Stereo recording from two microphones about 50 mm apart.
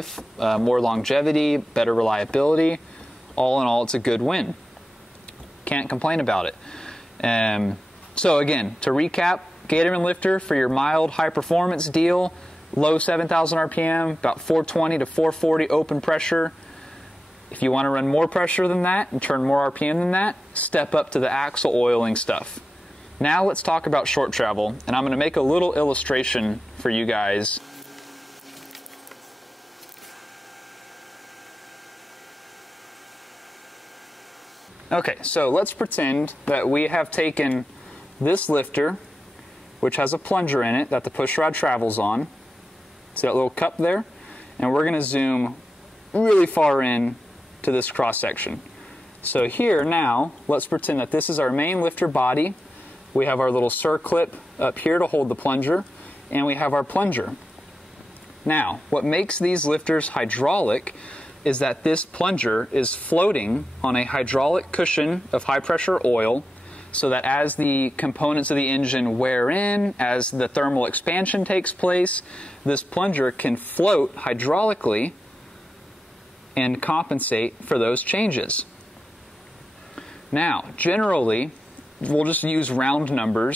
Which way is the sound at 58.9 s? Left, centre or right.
Left.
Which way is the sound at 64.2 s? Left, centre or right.
Centre.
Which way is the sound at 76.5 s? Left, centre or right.
Left.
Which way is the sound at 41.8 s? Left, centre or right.
Left.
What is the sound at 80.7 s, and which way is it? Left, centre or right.
Speech, left.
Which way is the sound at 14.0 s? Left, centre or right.
Centre.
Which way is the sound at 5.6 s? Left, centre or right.
Left.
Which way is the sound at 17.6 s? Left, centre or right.
Left.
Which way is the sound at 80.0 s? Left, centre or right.
Left.